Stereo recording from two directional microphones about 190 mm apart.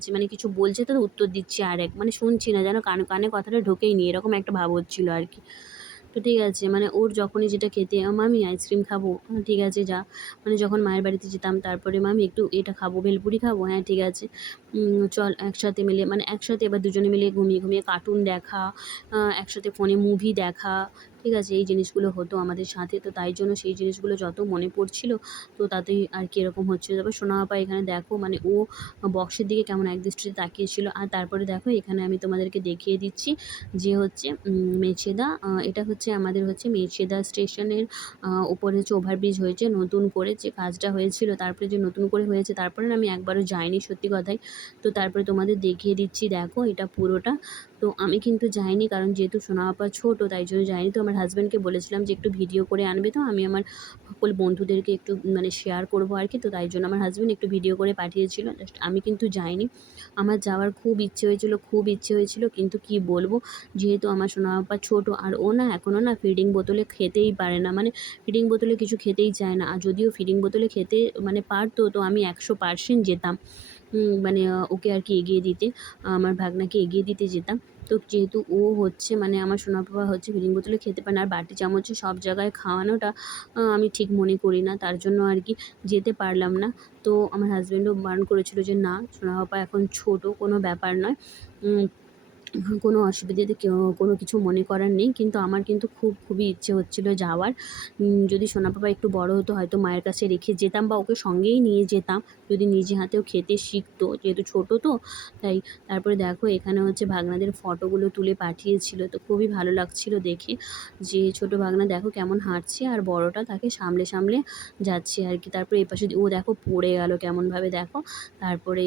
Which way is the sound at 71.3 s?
25° right (ahead or behind).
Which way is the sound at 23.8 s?
25° right (ahead or behind).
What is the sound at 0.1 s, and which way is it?
Speech, 20° right (ahead or behind).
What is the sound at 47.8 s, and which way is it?
Speech, 20° right (ahead or behind).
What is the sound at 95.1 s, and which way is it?
Speech, 20° right (ahead or behind).